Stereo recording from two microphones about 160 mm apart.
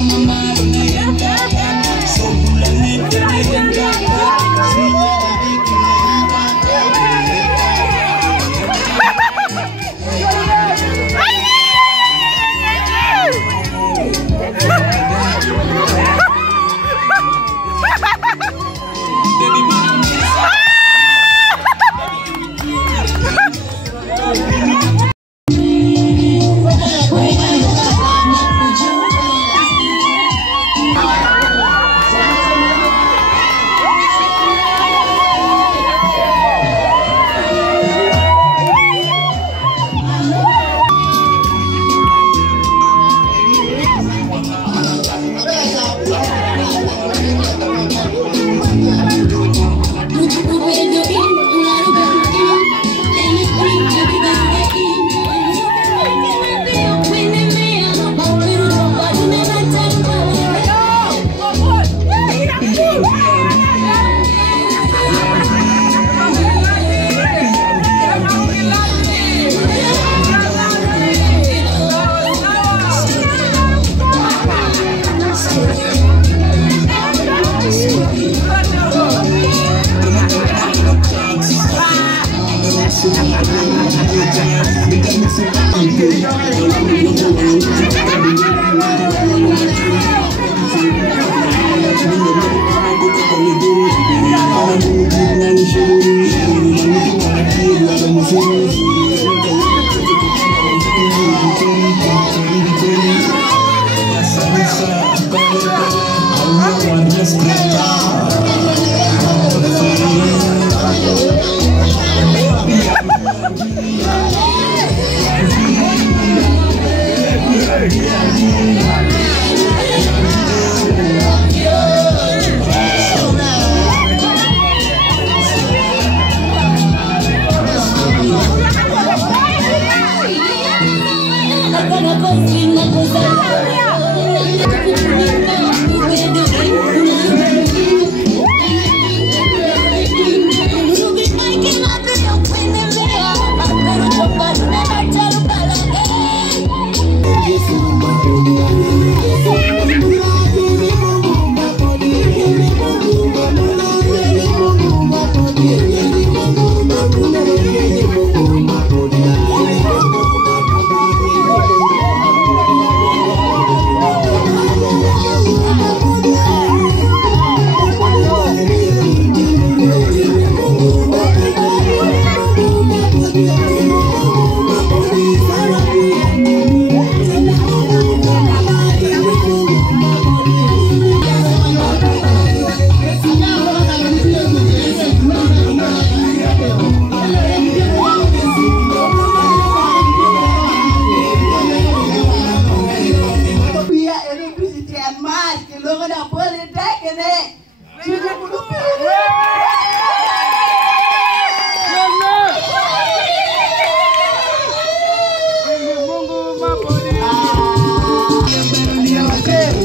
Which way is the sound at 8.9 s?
Centre (ahead or behind).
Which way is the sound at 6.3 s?
65° right (ahead or behind).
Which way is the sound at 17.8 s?
Centre (ahead or behind).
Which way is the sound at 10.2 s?
65° right (ahead or behind).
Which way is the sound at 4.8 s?
90° right.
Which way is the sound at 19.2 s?
60° right (ahead or behind).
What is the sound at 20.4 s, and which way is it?
Crowd, centre (ahead or behind).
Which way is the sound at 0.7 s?
40° right (ahead or behind).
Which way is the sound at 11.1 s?
Centre (ahead or behind).